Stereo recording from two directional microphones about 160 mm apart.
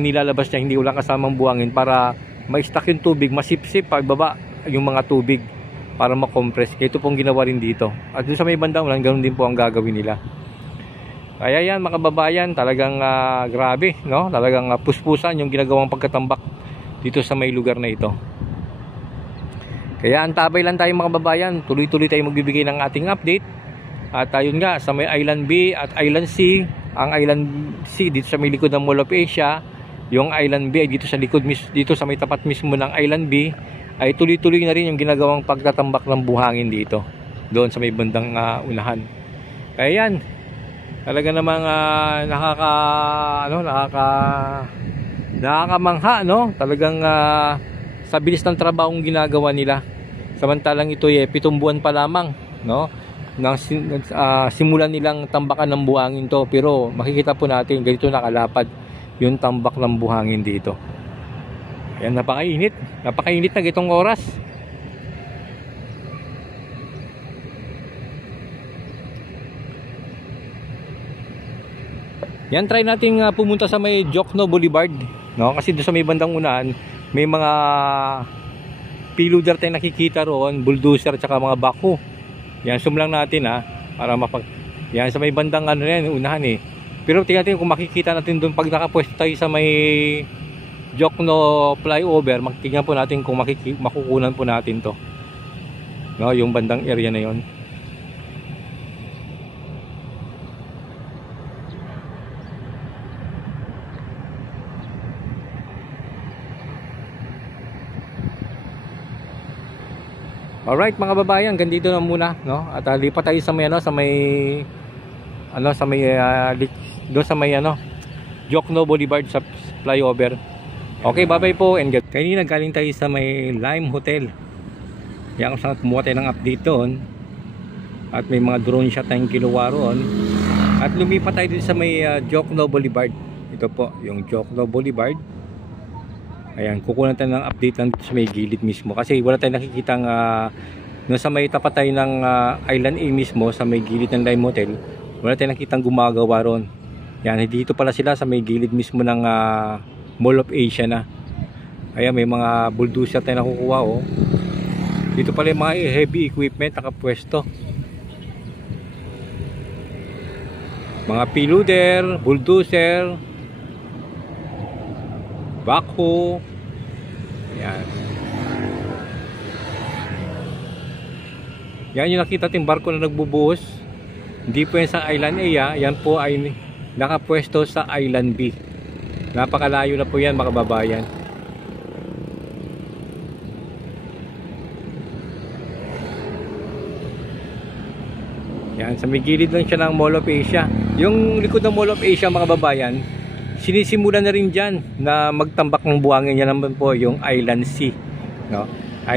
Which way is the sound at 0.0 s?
10° left (ahead or behind).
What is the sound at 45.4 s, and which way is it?
A man's voice, 15° left (ahead or behind).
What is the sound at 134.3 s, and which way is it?
Speech, 35° right (ahead or behind).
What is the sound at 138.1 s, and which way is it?
Speech, 5° left (ahead or behind).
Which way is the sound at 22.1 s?
15° left (ahead or behind).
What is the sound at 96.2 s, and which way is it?
Speech, 5° left (ahead or behind).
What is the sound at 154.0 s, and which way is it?
Vehicle, 90° right.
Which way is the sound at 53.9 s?
20° left (ahead or behind).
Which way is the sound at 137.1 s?
35° right (ahead or behind).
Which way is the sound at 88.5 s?
5° left (ahead or behind).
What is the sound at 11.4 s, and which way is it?
A man's voice, 10° left (ahead or behind).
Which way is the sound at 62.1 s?
5° left (ahead or behind).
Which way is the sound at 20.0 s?
15° left (ahead or behind).